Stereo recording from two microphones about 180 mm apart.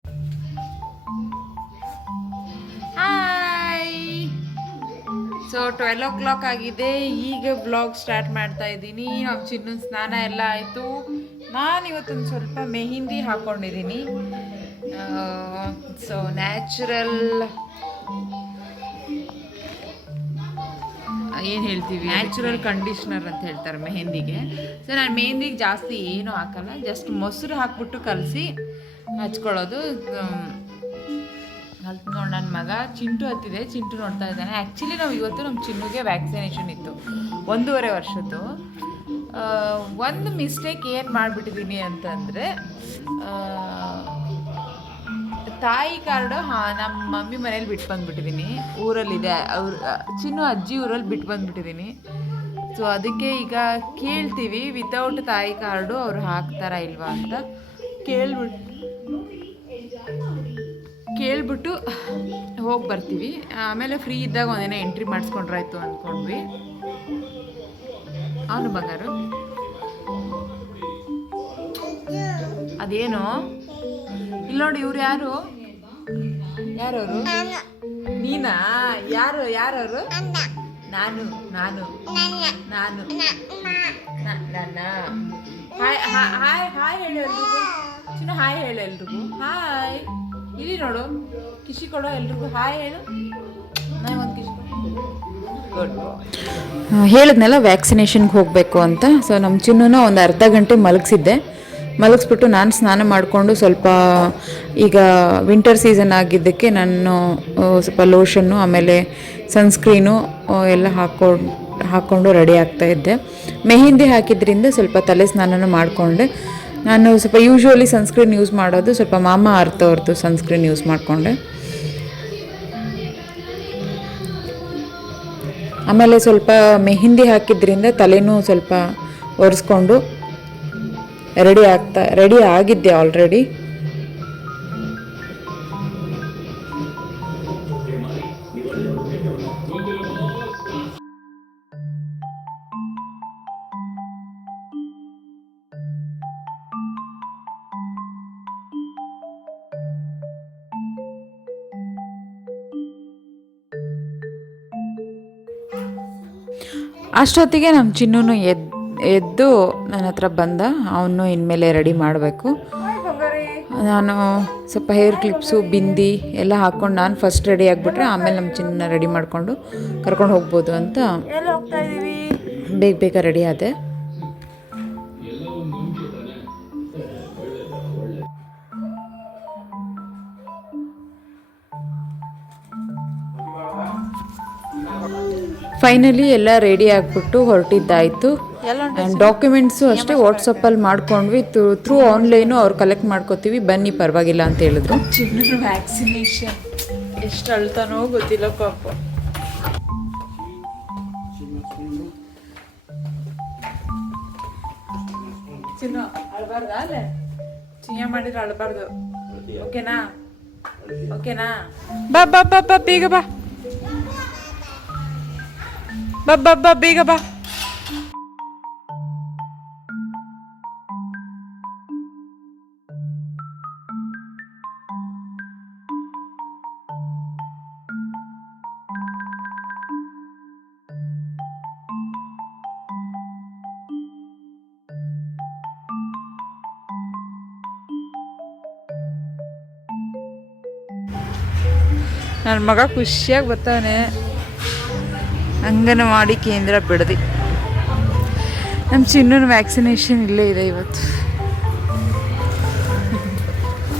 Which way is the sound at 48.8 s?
15° right (ahead or behind).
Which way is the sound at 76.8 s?
15° left (ahead or behind).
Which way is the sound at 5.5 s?
Centre (ahead or behind).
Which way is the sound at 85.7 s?
15° left (ahead or behind).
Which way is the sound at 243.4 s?
20° right (ahead or behind).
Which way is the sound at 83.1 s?
Centre (ahead or behind).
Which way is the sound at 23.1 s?
Centre (ahead or behind).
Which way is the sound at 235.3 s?
Centre (ahead or behind).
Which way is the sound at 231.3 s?
Centre (ahead or behind).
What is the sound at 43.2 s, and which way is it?
Music, 10° left (ahead or behind).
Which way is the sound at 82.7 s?
20° left (ahead or behind).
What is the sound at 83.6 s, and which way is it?
Music, 10° left (ahead or behind).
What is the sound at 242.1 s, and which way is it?
Speech, centre (ahead or behind).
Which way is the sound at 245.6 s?
Centre (ahead or behind).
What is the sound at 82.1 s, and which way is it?
A woman's voice, centre (ahead or behind).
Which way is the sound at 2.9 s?
Centre (ahead or behind).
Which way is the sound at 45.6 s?
5° left (ahead or behind).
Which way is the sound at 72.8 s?
5° right (ahead or behind).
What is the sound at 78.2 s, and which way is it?
A woman's voice, 20° left (ahead or behind).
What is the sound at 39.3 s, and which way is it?
Speech, centre (ahead or behind).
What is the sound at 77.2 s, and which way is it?
A woman's voice, centre (ahead or behind).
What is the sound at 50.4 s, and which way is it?
Music, 25° right (ahead or behind).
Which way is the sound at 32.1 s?
Centre (ahead or behind).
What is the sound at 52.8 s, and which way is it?
Music, 10° right (ahead or behind).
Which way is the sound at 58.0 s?
5° left (ahead or behind).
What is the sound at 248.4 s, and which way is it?
Speech, 5° right (ahead or behind).